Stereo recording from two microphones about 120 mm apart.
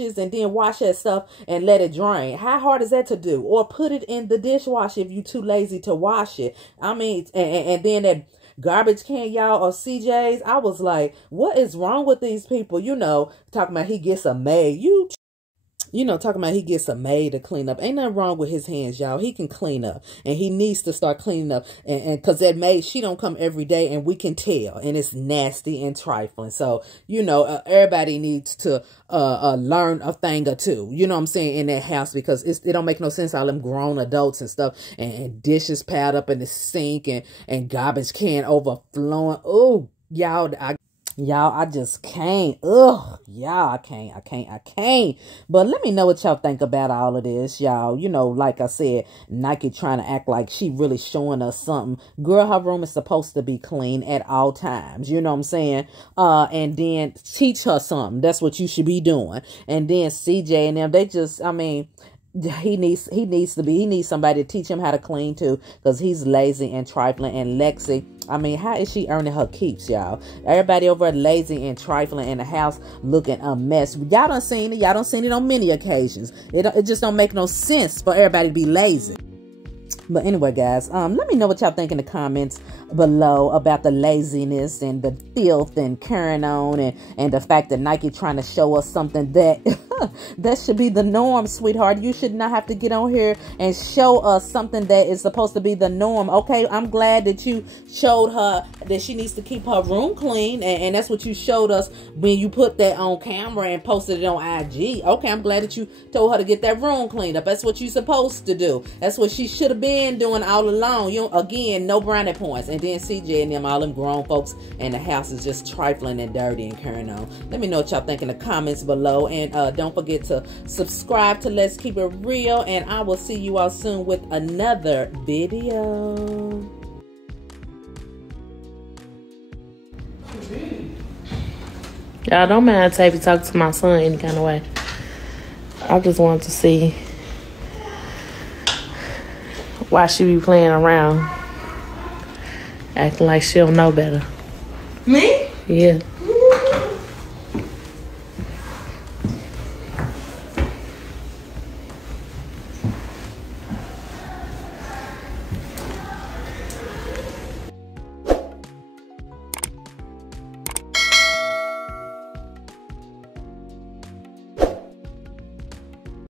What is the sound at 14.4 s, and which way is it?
Speech, 70° right (ahead or behind).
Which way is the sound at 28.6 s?
30° right (ahead or behind).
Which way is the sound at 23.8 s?
50° right (ahead or behind).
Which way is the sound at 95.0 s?
25° right (ahead or behind).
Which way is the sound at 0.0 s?
50° right (ahead or behind).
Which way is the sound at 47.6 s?
40° right (ahead or behind).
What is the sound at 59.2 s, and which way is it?
A woman's voice, 35° right (ahead or behind).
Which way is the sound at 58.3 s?
50° right (ahead or behind).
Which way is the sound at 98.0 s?
45° right (ahead or behind).